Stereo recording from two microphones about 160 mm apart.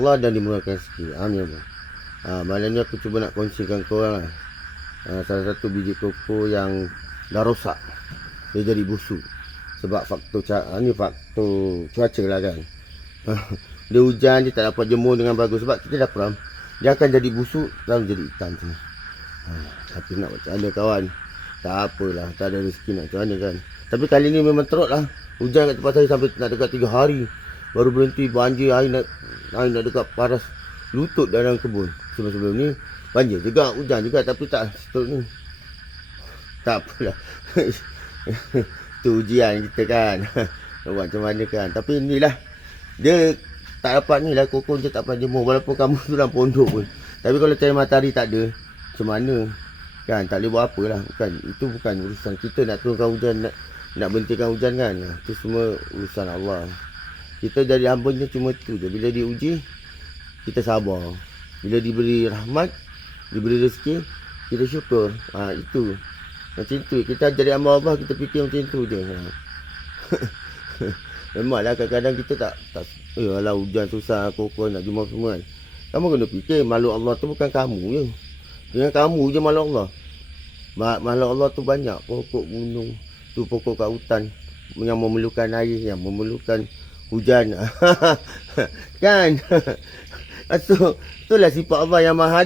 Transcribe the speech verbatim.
Allah dan dimurahkan rezeki. Amin. Ha, malam ni aku cuba nak kongsikan korang lah. Ha, salah satu biji koko yang dah rosak. Dia jadi busuk. Sebab faktor ha, ni faktor cuaca lah kan. Ha, dia hujan, dia tak dapat jemur dengan bagus. Sebab kita dah peram, dia akan jadi busuk lalu jadi hitam semua. Ha, tapi nak macam mana kawan? Tak apalah, tak ada rezeki nak macam mana kan. Tapi kali ni memang teruk lah. Hujan kat tempat saya sampai nak dekat tiga hari. Baru berhenti banjir, air nak, air nak dekat paras lutut dalam kebun. Sebelum-sebelum ni banjir juga, hujan juga, tapi tak seteruk ni. Tak apalah. Itu ujian kita kan. Nak buat macam mana kan. Tapi inilah, dia tak dapat ni lah, kokon je tak dapat jemur. Walaupun kamu tu dalam pondok pun. Tapi kalau cahaya matahari tak ada, macam mana kan, tak boleh buat apa lah. Bukan, itu bukan urusan kita nak turunkan hujan, nak, nak berhentikan hujan kan. Itu semua urusan Allah. Kita jadi hamba-Nya cuma tu je. Bila diuji, kita sabar. Bila diberi rahmat, diberi rezeki, kita syukur. Ha, itu. Macam tu. Kita jadi hamba Allah, kita fikir macam tu je. Ha. Memanglah kadang-kadang kita tak, tak eh alah hujan susah, kokon nak jemur semua kan. Kamu kena fikir, makhluk Allah tu bukan kamu je. Dengan kamu je makhluk Allah. Makhluk Allah tu banyak. Pokok gunung, tu pokok kat hutan yang memerlukan air, yang memerlukan hujan. Kan? So, itulah sifat Allah yang maha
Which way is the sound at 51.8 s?
20° left (ahead or behind).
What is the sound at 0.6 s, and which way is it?
Cricket, 20° left (ahead or behind).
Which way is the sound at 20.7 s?
Centre (ahead or behind).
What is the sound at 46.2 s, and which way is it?
Speech, 10° left (ahead or behind).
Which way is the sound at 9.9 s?
20° left (ahead or behind).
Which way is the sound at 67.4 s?
5° left (ahead or behind).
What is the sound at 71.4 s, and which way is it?
Speech, centre (ahead or behind).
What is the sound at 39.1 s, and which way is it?
Speech, centre (ahead or behind).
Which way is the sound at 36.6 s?
Centre (ahead or behind).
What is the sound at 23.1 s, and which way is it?
Speech, 5° left (ahead or behind).